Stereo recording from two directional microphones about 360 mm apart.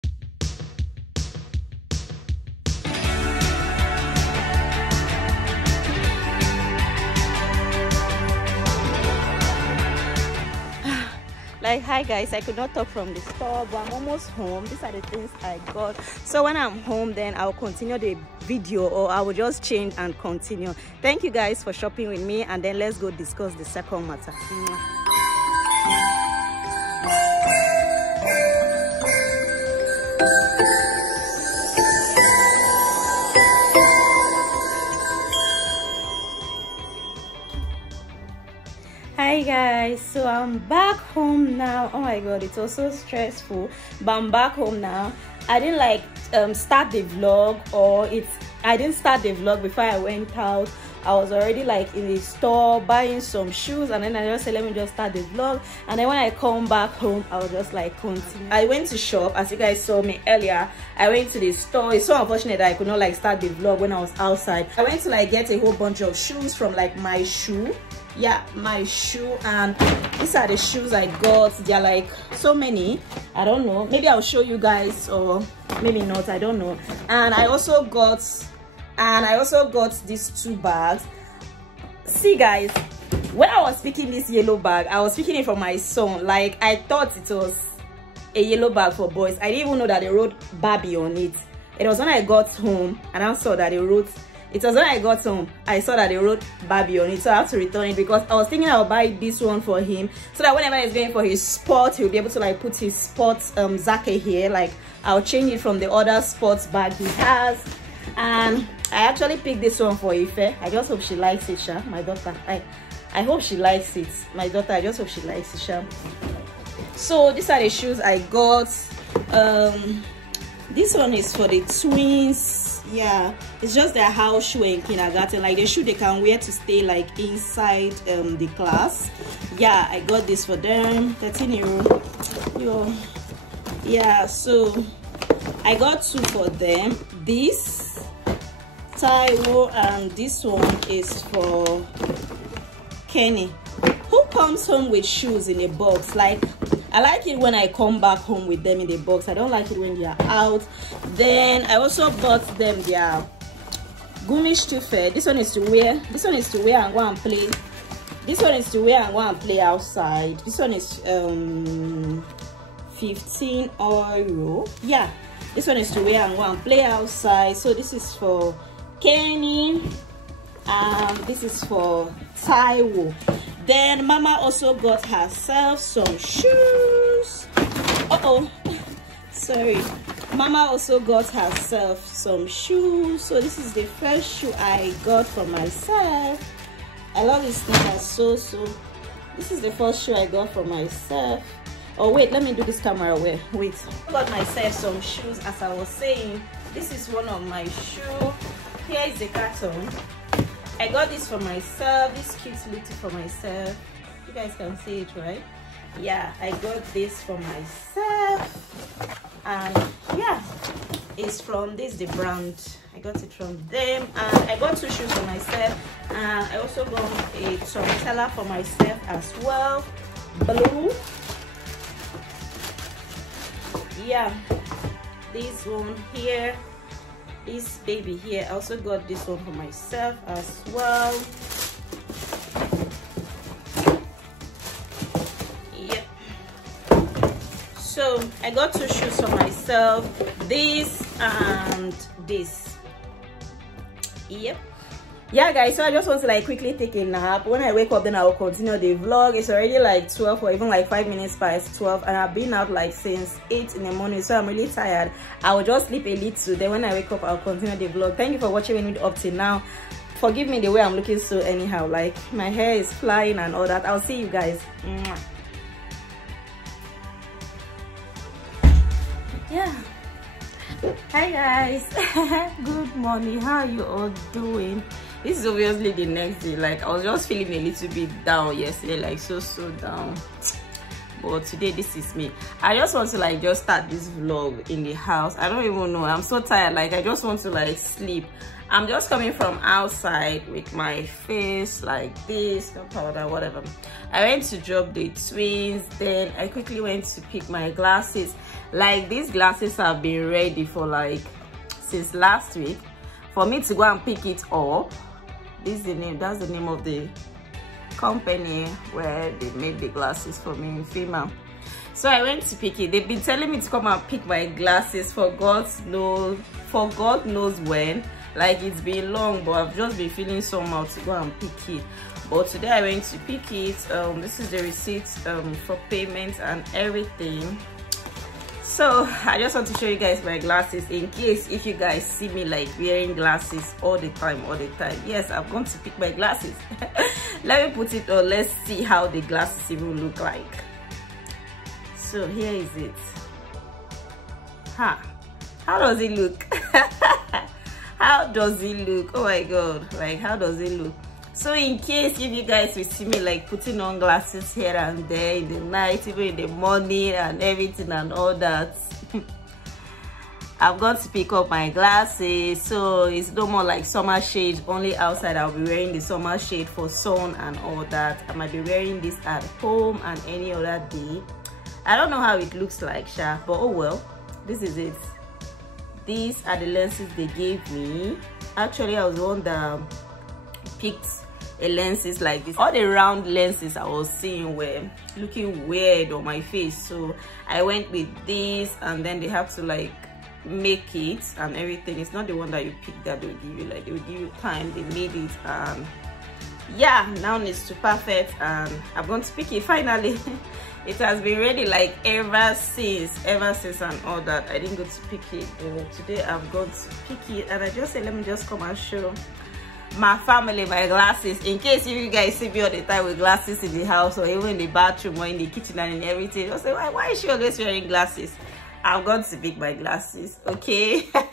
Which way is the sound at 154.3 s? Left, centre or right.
Centre.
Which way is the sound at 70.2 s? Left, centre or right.
Centre.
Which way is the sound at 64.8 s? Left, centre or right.
Centre.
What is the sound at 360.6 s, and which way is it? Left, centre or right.
A woman's voice, centre.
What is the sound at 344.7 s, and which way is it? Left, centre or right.
Speech, centre.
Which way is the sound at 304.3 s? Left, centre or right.
Centre.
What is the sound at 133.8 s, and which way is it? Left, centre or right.
Speech, centre.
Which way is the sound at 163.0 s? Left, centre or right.
Centre.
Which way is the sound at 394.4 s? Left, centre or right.
Centre.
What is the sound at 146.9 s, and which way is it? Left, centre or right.
A woman's voice, centre.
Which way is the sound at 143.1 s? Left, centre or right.
Centre.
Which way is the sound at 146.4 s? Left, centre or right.
Centre.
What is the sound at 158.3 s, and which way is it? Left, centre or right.
A woman's voice, centre.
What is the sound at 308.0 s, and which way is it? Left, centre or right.
Speech, centre.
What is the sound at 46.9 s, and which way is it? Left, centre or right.
A woman's voice, centre.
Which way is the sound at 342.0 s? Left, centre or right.
Centre.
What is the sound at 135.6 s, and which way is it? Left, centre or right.
Speech, centre.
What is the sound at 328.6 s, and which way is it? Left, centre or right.
Speech, centre.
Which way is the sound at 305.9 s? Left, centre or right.
Centre.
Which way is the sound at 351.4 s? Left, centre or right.
Centre.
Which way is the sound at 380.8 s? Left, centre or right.
Centre.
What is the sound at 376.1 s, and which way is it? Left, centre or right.
A woman's voice, centre.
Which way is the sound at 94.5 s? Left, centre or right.
Centre.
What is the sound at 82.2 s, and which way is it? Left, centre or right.
Speech, centre.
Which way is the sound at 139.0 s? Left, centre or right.
Centre.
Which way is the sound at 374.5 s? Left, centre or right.
Centre.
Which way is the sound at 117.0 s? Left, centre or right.
Centre.